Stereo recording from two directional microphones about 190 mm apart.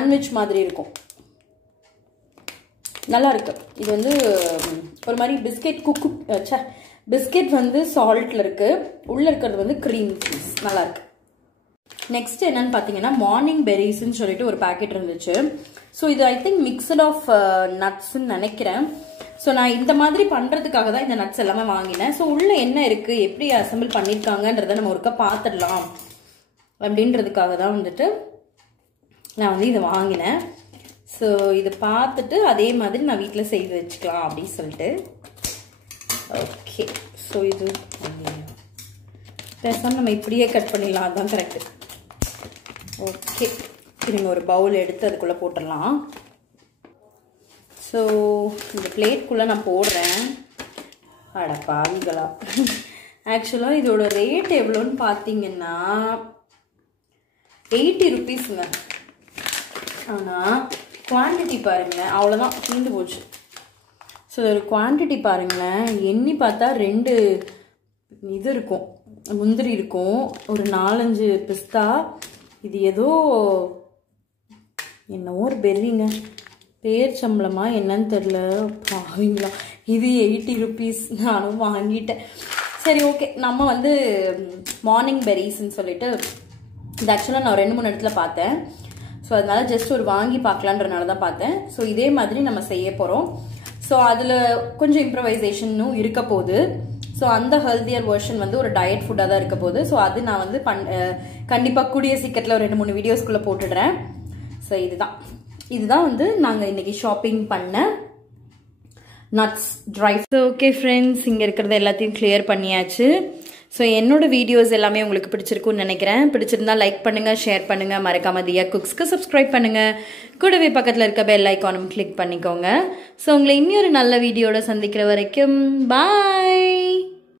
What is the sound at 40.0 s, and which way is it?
A woman's voice, 45° left (ahead or behind).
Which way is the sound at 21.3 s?
40° left (ahead or behind).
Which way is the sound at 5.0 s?
25° left (ahead or behind).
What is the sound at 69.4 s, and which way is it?
A woman's voice, 25° left (ahead or behind).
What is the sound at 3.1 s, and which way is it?
A woman's voice, 25° left (ahead or behind).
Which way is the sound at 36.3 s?
60° left (ahead or behind).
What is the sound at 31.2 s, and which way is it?
Speech, 45° left (ahead or behind).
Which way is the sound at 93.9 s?
25° left (ahead or behind).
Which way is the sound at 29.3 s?
50° left (ahead or behind).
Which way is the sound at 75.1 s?
35° left (ahead or behind).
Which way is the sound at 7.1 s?
25° left (ahead or behind).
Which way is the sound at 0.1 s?
20° left (ahead or behind).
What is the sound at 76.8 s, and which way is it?
A woman's voice, 30° left (ahead or behind).